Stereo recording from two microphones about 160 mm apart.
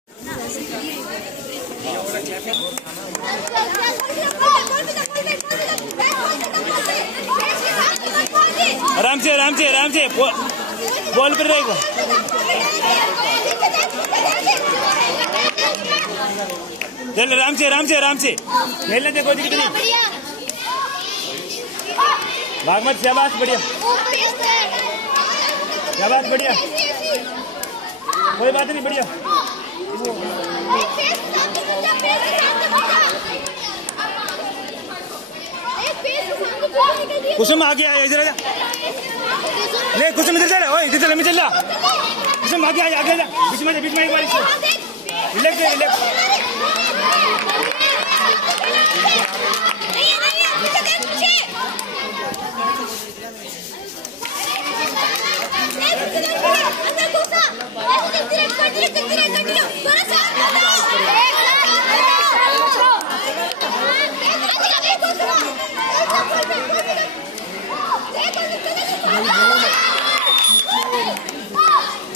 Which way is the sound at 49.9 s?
40° left (ahead or behind).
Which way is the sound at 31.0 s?
40° left (ahead or behind).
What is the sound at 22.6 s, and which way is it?
Speech, 45° left (ahead or behind).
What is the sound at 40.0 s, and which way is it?
A man's voice, 25° right (ahead or behind).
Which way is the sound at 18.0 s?
40° left (ahead or behind).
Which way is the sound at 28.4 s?
45° left (ahead or behind).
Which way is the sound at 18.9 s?
50° left (ahead or behind).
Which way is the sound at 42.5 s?
45° right (ahead or behind).